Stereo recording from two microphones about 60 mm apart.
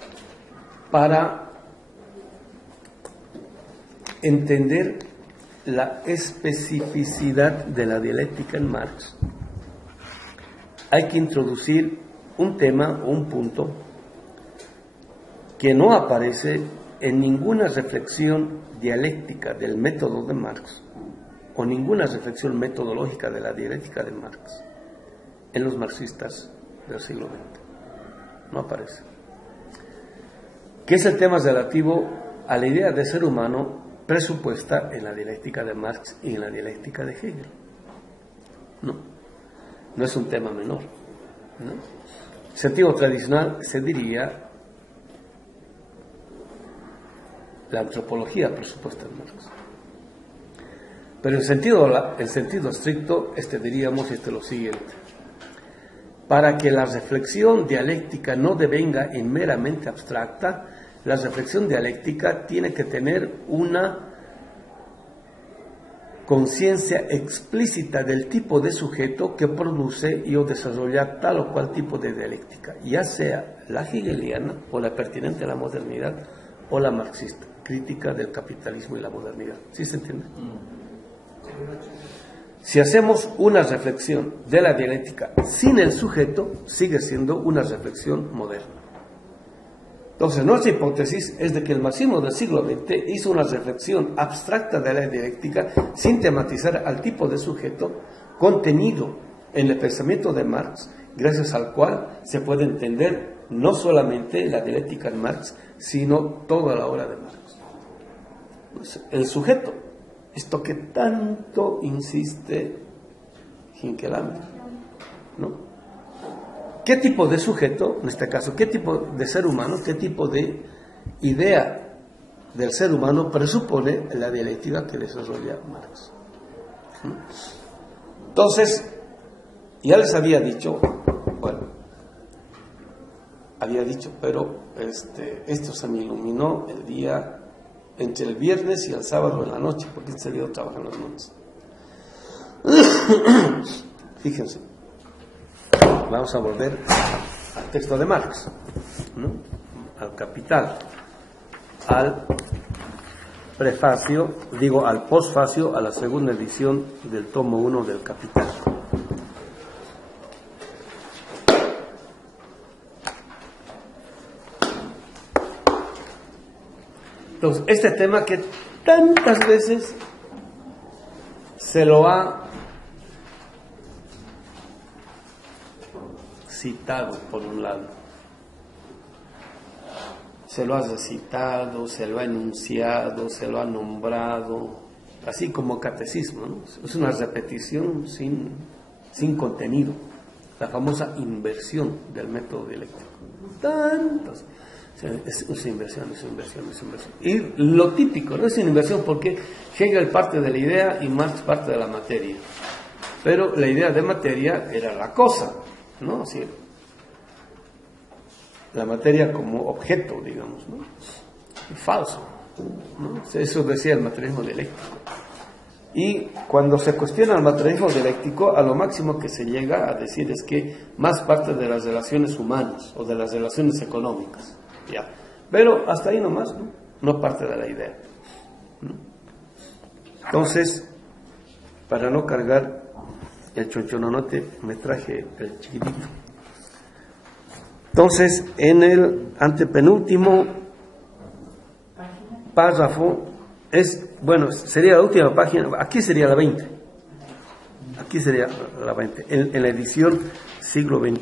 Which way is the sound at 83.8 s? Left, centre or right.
Centre.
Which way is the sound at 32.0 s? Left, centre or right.
Centre.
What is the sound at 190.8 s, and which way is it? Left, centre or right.
A man's voice, centre.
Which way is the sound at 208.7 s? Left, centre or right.
Centre.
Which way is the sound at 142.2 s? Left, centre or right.
Centre.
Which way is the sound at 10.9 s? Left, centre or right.
Left.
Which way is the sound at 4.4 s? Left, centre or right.
Centre.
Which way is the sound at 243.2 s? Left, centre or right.
Left.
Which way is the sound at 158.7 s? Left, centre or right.
Centre.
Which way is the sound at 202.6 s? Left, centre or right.
Centre.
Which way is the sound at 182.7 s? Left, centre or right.
Centre.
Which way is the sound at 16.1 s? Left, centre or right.
Left.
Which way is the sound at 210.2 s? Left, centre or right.
Centre.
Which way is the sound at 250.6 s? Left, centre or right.
Left.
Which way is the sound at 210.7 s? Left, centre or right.
Centre.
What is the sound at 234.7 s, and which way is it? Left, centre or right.
A man's voice, centre.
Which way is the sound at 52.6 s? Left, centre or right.
Centre.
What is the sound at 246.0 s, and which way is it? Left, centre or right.
A man's voice, centre.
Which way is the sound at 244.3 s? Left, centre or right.
Left.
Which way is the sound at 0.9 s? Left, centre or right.
Centre.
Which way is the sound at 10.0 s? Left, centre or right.
Left.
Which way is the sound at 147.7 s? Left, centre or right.
Centre.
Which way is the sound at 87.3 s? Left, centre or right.
Centre.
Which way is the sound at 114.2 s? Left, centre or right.
Centre.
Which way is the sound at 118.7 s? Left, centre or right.
Left.